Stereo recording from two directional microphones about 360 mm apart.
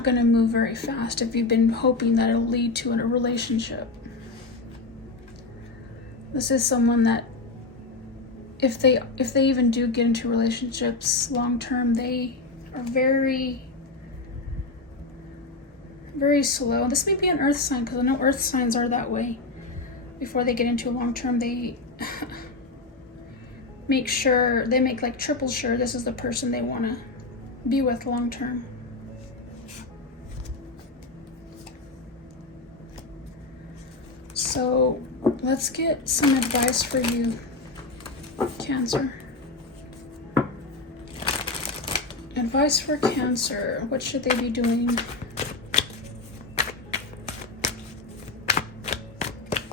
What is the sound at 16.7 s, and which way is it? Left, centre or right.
A woman's voice, left.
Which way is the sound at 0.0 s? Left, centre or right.
Left.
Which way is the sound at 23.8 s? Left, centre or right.
Left.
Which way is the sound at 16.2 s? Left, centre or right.
Left.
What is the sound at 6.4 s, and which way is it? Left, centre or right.
A woman's voice, left.